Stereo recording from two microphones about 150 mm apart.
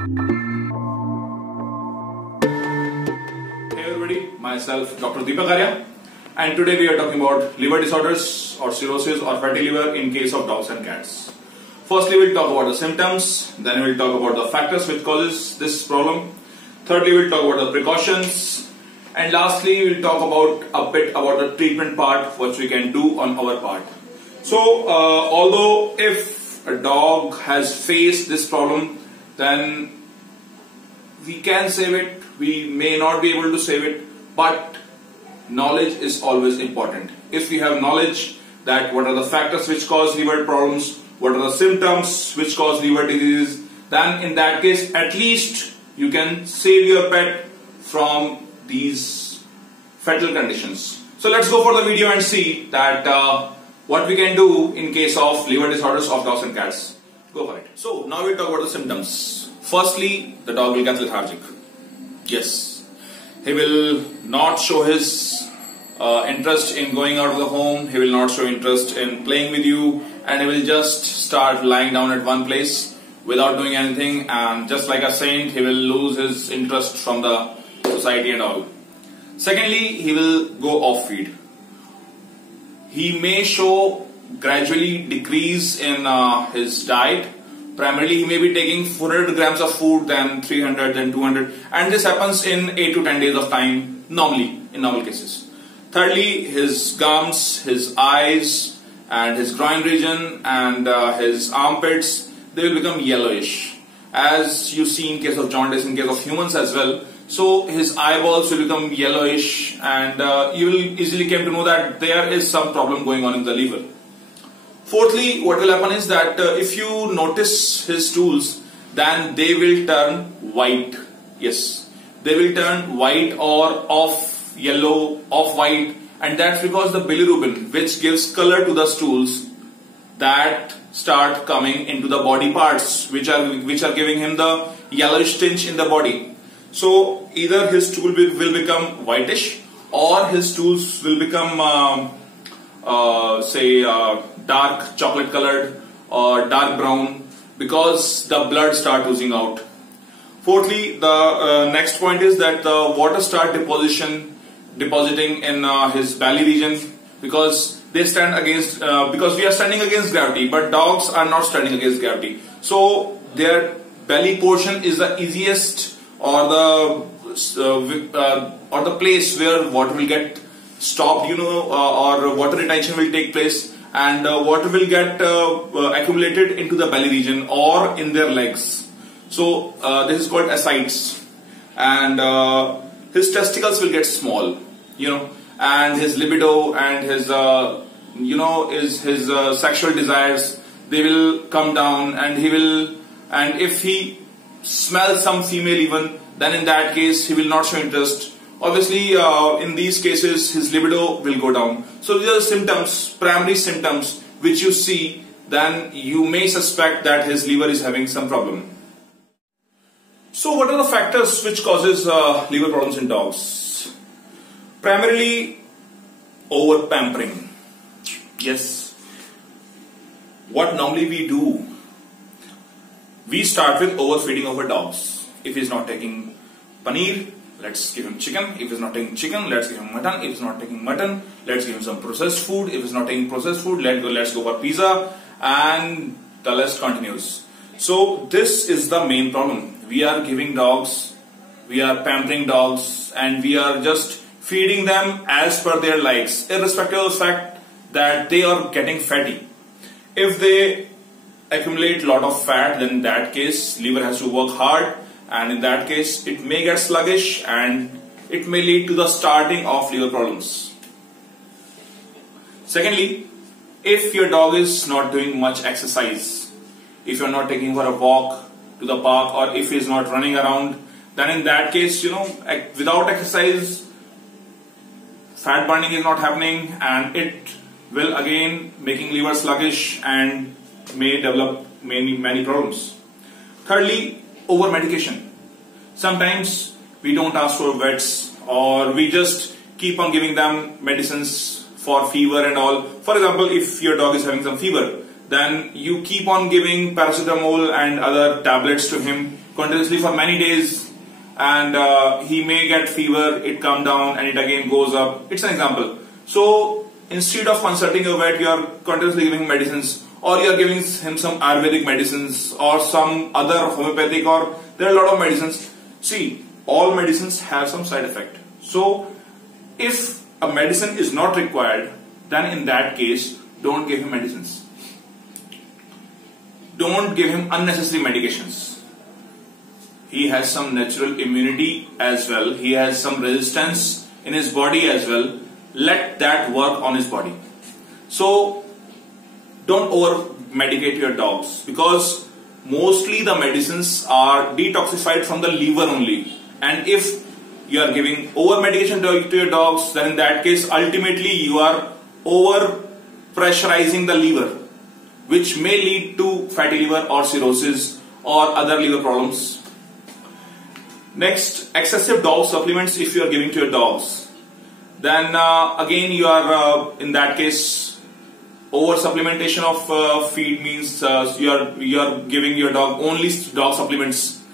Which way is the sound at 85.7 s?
5° right (ahead or behind).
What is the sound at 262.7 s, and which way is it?
A man's voice, centre (ahead or behind).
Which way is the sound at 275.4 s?
10° right (ahead or behind).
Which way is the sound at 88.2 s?
Centre (ahead or behind).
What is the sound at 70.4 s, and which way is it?
A man's voice, 10° right (ahead or behind).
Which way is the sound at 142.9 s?
10° right (ahead or behind).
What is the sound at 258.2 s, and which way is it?
Speech, 10° right (ahead or behind).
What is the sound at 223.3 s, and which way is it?
Speech, centre (ahead or behind).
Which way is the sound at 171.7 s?
Centre (ahead or behind).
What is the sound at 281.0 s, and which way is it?
A man's voice, centre (ahead or behind).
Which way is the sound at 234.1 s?
Centre (ahead or behind).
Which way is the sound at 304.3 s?
10° right (ahead or behind).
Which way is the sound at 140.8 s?
10° right (ahead or behind).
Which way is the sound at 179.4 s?
5° right (ahead or behind).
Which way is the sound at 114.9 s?
Centre (ahead or behind).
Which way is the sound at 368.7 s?
Centre (ahead or behind).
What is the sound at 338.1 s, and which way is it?
A man's voice, centre (ahead or behind).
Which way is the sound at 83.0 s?
10° right (ahead or behind).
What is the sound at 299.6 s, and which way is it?
Mantra, 10° right (ahead or behind).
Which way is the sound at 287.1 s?
5° right (ahead or behind).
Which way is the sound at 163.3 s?
10° right (ahead or behind).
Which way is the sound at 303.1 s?
5° right (ahead or behind).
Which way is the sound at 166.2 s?
5° right (ahead or behind).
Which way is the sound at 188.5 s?
5° right (ahead or behind).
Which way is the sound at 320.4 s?
5° right (ahead or behind).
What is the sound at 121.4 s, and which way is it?
A man's voice, centre (ahead or behind).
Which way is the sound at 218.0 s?
Centre (ahead or behind).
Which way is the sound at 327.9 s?
10° right (ahead or behind).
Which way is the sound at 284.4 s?
5° right (ahead or behind).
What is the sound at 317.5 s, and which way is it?
A man's voice, 10° right (ahead or behind).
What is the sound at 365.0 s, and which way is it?
Speech, centre (ahead or behind).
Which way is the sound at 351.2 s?
Centre (ahead or behind).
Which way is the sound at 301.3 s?
10° right (ahead or behind).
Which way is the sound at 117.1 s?
Centre (ahead or behind).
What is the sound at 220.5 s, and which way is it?
Speech, centre (ahead or behind).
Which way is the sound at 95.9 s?
Centre (ahead or behind).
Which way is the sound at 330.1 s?
10° right (ahead or behind).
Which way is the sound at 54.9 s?
20° right (ahead or behind).